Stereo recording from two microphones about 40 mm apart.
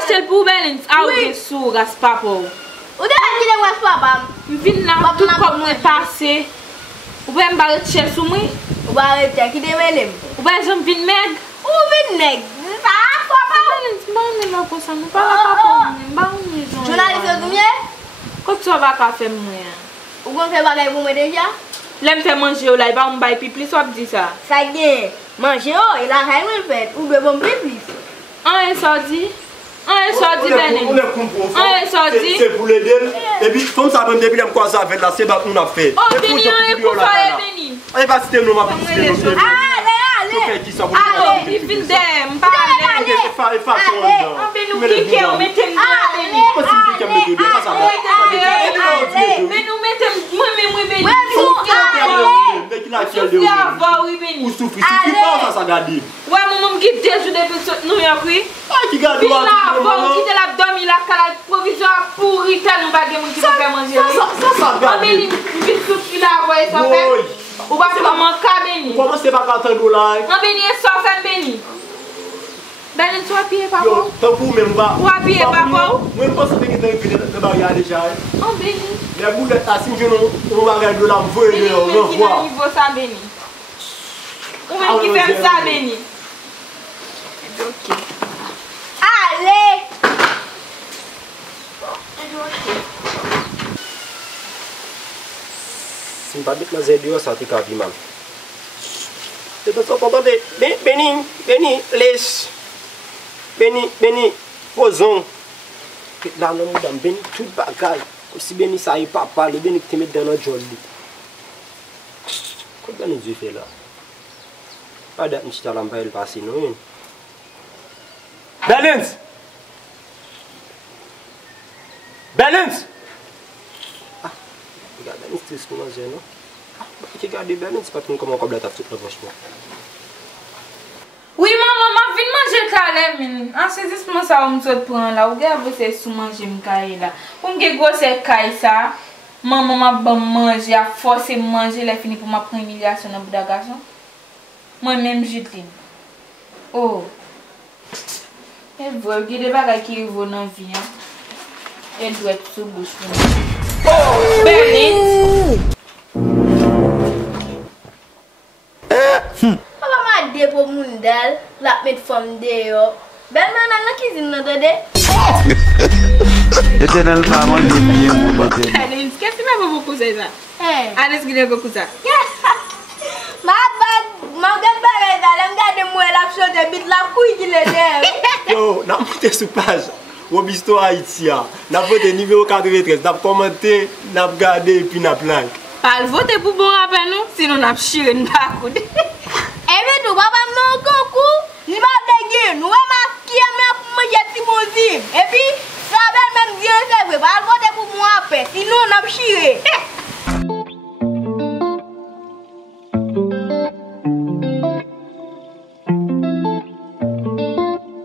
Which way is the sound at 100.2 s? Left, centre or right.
Centre.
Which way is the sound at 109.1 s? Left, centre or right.
Centre.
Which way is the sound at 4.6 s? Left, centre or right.
Centre.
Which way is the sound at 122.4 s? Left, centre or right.
Centre.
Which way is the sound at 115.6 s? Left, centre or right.
Centre.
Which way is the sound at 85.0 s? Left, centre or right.
Centre.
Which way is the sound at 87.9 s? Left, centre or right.
Centre.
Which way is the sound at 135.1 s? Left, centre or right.
Centre.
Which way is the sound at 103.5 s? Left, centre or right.
Centre.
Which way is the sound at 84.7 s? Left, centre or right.
Centre.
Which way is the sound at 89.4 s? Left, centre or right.
Centre.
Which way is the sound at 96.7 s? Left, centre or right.
Centre.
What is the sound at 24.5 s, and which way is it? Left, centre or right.
A woman's voice, centre.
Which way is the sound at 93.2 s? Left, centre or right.
Centre.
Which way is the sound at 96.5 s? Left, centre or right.
Centre.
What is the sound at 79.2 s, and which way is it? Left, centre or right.
Speech, centre.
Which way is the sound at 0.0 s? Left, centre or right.
Centre.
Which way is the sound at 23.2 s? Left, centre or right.
Centre.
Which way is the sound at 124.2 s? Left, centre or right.
Centre.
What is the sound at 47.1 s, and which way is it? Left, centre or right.
Chatter, centre.